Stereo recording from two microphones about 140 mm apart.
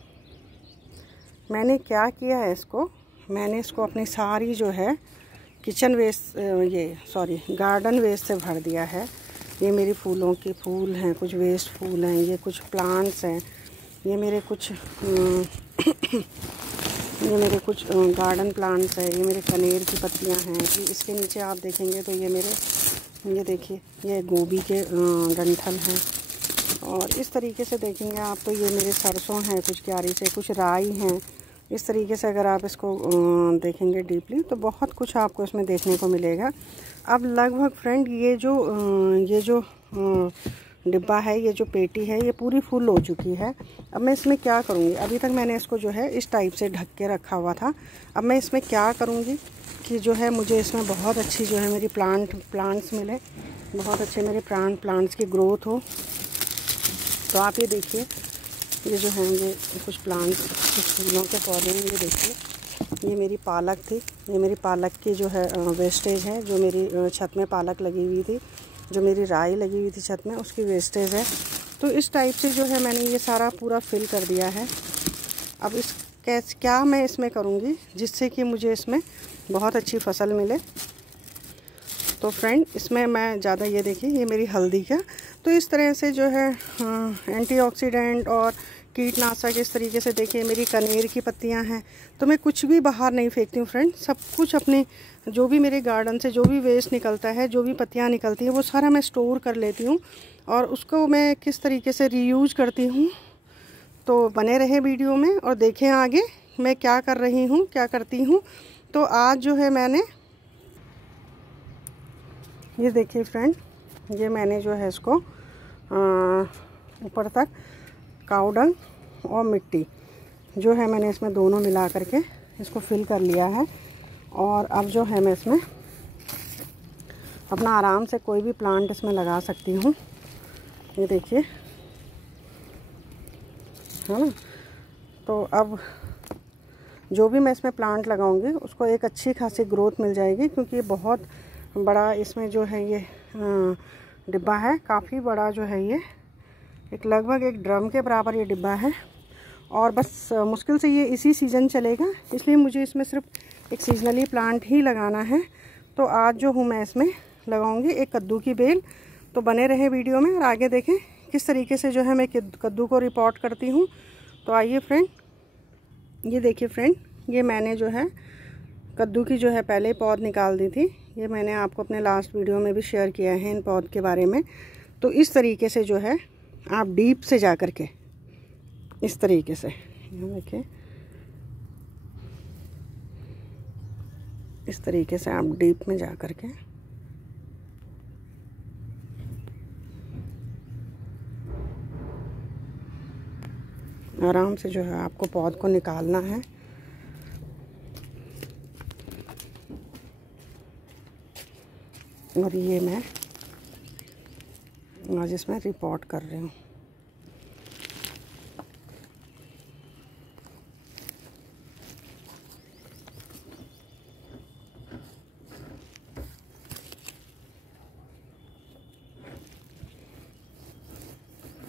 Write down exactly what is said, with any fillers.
मैंने क्या किया है इसको, मैंने इसको अपनी सारी जो है किचन वेस्ट, ये सॉरी गार्डन वेस्ट से भर दिया है। ये मेरी फूलों के फूल हैं, कुछ वेस्ट फूल हैं, ये कुछ प्लांट्स हैं, ये मेरे कुछ ये मेरे कुछ गार्डन प्लांट्स हैं, ये मेरे कनेर की पत्तियां हैं। इसके नीचे आप देखेंगे तो ये मेरे, ये देखिए ये गोभी के डंठल हैं। और इस तरीके से देखेंगे आप तो ये मेरे सरसों हैं, कुछ क्यारी से, कुछ राई हैं। इस तरीके से अगर आप इसको देखेंगे डीपली तो बहुत कुछ आपको इसमें देखने को मिलेगा। अब लगभग फ्रेंड ये जो ये जो डिब्बा है, ये जो पेटी है, ये पूरी फुल हो चुकी है। अब मैं इसमें क्या करूँगी, अभी तक मैंने इसको जो है इस टाइप से ढक के रखा हुआ था। अब मैं इसमें क्या करूँगी कि जो है मुझे इसमें बहुत अच्छी जो है मेरी प्लांट प्लांट्स मिले, बहुत अच्छे मेरे प्लांट प्लांट्स की ग्रोथ हो। तो आप ये देखिए, ये जो हैं ये कुछ प्लांट्स, कुछ फूलों के पौधे हैं। ये देखिए ये मेरी पालक थी, ये मेरी पालक की जो है वेस्टेज है, जो मेरी छत में पालक लगी हुई थी, जो मेरी राई लगी हुई थी छत में, उसकी वेस्टेज है। तो इस टाइप से जो है मैंने ये सारा पूरा फिल कर दिया है। अब इस कैसे क्या मैं इसमें करूँगी जिससे कि मुझे इसमें बहुत अच्छी फसल मिले। तो फ्रेंड इसमें मैं ज़्यादा, ये देखिए ये मेरी हल्दी का, तो इस तरह से जो है एंटीऑक्सीडेंट और कीटनाशक, इस तरीके से देखिए मेरी कनेर की पत्तियां हैं। तो मैं कुछ भी बाहर नहीं फेंकती हूँ फ्रेंड, सब कुछ अपने जो भी मेरे गार्डन से जो भी वेस्ट निकलता है, जो भी पत्तियां निकलती हैं, वो सारा मैं स्टोर कर लेती हूँ और उसको मैं किस तरीके से रीयूज करती हूँ। तो बने रहे वीडियो में और देखें आगे मैं क्या कर रही हूँ, क्या करती हूँ। तो आज जो है मैंने, ये देखिए फ्रेंड, ये मैंने जो है इसको ऊपर तक काऊ डंग और मिट्टी जो है मैंने इसमें दोनों मिला करके इसको फिल कर लिया है। और अब जो है मैं इसमें अपना आराम से कोई भी प्लांट इसमें लगा सकती हूँ। ये देखिए, है ना। तो अब जो भी मैं इसमें प्लांट लगाऊंगी उसको एक अच्छी खासी ग्रोथ मिल जाएगी, क्योंकि ये बहुत बड़ा इसमें जो है ये डिब्बा है, काफ़ी बड़ा जो है ये, एक लगभग एक ड्रम के बराबर ये डिब्बा है। और बस मुश्किल से ये इसी सीज़न चलेगा, इसलिए मुझे इसमें सिर्फ एक सीजनली प्लांट ही लगाना है। तो आज जो हूँ मैं इसमें लगाऊंगी एक कद्दू की बेल। तो बने रहे वीडियो में और आगे देखें किस तरीके से जो है मैं कद्दू को रिपोर्ट करती हूँ। तो आइए फ्रेंड, ये देखिए फ्रेंड, ये मैंने जो है कद्दू की जो है पहले पौध निकाल दी थी। ये मैंने आपको अपने लास्ट वीडियो में भी शेयर किया है इन पौध के बारे में। तो इस तरीके से जो है आप डीप से जा कर के इस तरीके से देखिए, इस तरीके से आप डीप में जा कर के आराम से जो है आपको पौध को निकालना है। और ये मैं आज इसमें रिपोर्ट कर रही हूँ।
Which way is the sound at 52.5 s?
15° right (ahead or behind).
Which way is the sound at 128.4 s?
20° left (ahead or behind).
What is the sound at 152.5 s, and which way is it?
Speech, 10° left (ahead or behind).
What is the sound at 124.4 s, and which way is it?
Speech, 30° left (ahead or behind).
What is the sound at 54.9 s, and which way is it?
Speech, 5° left (ahead or behind).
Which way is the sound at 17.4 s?
15° right (ahead or behind).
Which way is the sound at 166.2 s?
5° right (ahead or behind).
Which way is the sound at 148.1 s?
10° left (ahead or behind).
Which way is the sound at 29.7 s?
5° left (ahead or behind).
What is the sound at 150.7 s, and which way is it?
Speech, 25° left (ahead or behind).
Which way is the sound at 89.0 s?
Centre (ahead or behind).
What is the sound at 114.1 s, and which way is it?
Speech, 10° right (ahead or behind).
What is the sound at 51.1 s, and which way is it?
Speech, centre (ahead or behind).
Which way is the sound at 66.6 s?
20° right (ahead or behind).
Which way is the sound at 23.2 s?
10° right (ahead or behind).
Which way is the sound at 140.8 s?
15° right (ahead or behind).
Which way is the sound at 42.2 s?
15° left (ahead or behind).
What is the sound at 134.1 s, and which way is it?
Speech, 20° left (ahead or behind).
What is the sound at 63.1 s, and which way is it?
Speech, 25° right (ahead or behind).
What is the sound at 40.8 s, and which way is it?
Speech, 5° right (ahead or behind).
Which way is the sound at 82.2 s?
Centre (ahead or behind).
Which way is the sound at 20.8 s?
30° right (ahead or behind).